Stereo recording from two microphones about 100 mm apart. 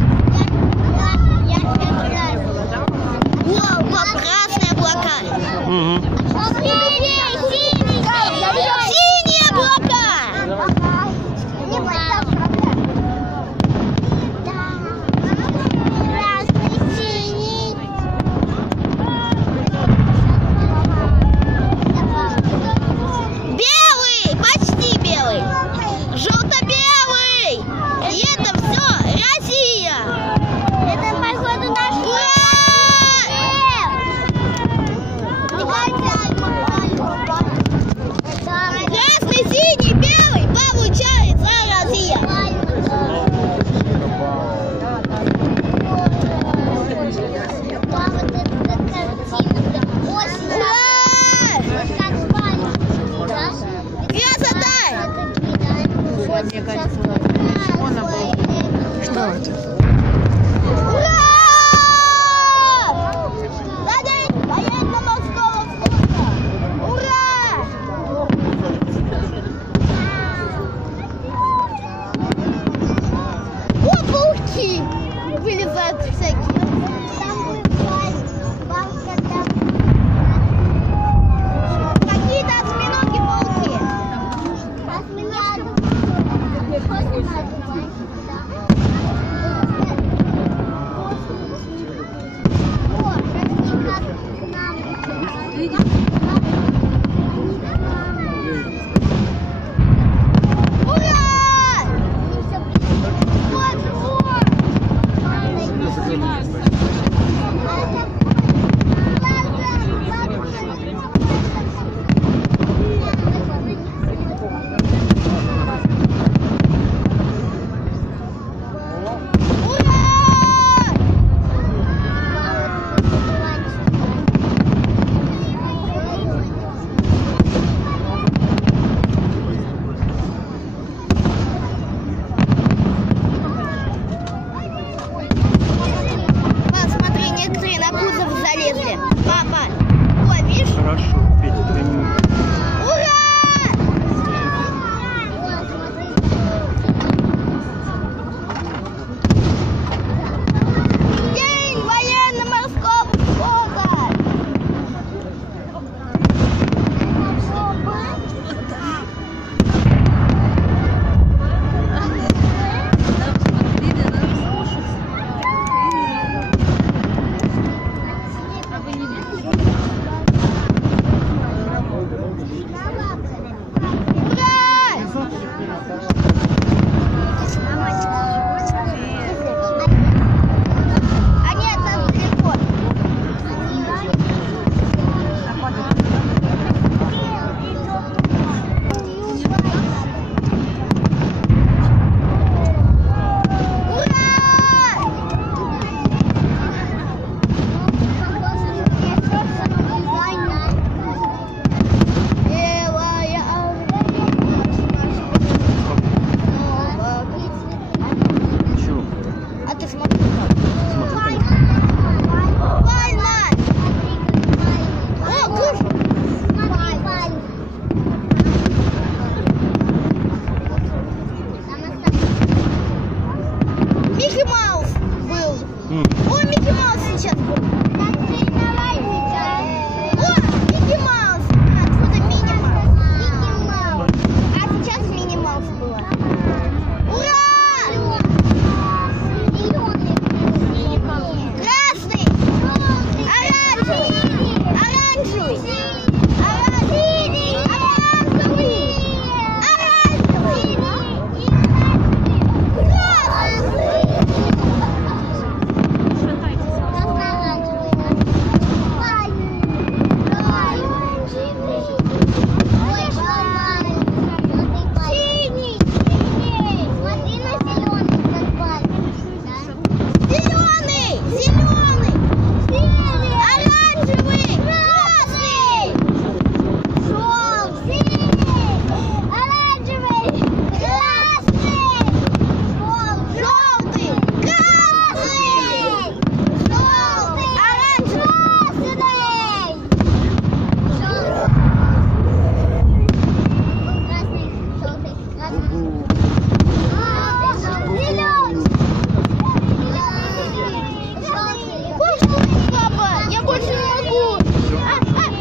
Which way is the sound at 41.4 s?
90° left.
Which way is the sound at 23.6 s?
90° left.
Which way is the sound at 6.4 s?
Centre (ahead or behind).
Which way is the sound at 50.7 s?
55° left (ahead or behind).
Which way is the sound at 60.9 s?
45° left (ahead or behind).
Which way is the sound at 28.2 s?
90° left.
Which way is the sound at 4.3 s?
90° left.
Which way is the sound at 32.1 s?
90° left.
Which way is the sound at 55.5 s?
10° left (ahead or behind).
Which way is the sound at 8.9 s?
90° left.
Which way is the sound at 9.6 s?
50° left (ahead or behind).